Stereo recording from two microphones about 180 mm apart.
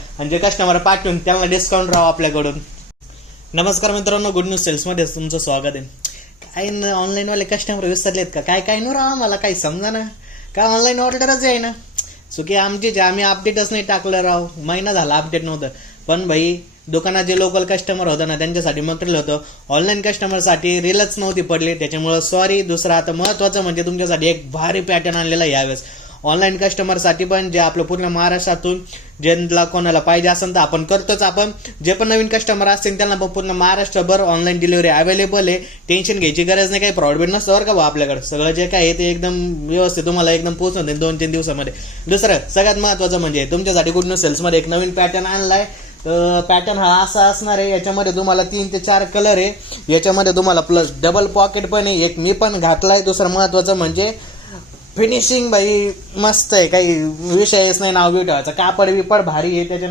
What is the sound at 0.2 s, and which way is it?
Speech, 35° left (ahead or behind).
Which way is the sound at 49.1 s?
40° left (ahead or behind).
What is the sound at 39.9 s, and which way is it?
A man's voice, 40° left (ahead or behind).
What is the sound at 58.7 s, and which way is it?
Speech, 20° left (ahead or behind).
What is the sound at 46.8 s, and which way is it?
Speech, 30° left (ahead or behind).